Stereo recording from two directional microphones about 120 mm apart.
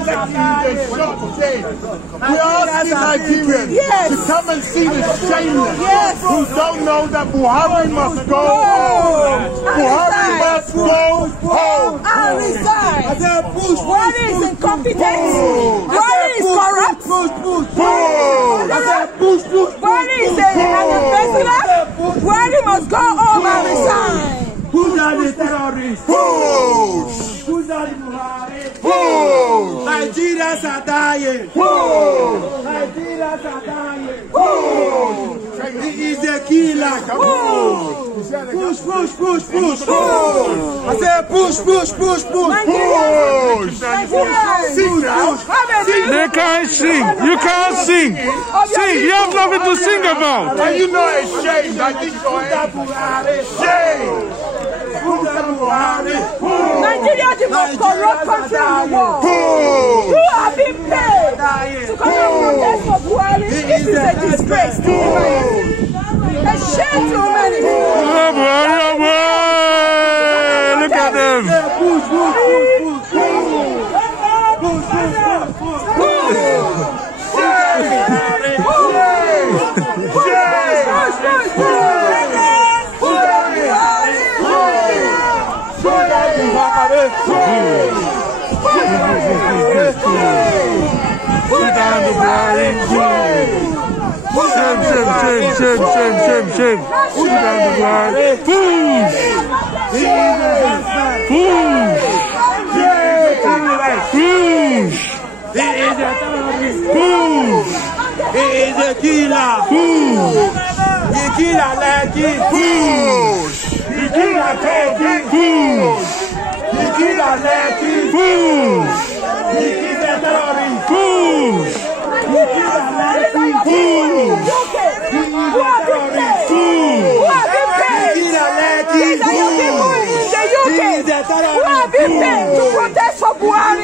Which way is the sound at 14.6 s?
20° left (ahead or behind).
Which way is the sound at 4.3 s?
20° left (ahead or behind).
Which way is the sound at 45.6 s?
10° left (ahead or behind).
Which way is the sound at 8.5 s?
10° right (ahead or behind).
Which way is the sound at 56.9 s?
5° left (ahead or behind).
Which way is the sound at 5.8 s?
10° right (ahead or behind).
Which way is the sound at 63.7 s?
Centre (ahead or behind).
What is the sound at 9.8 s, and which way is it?
Speech, 25° left (ahead or behind).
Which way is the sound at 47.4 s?
Centre (ahead or behind).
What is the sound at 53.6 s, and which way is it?
Speech, 5° left (ahead or behind).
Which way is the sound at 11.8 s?
30° left (ahead or behind).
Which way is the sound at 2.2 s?
35° left (ahead or behind).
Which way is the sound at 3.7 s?
5° left (ahead or behind).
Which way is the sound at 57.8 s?
15° left (ahead or behind).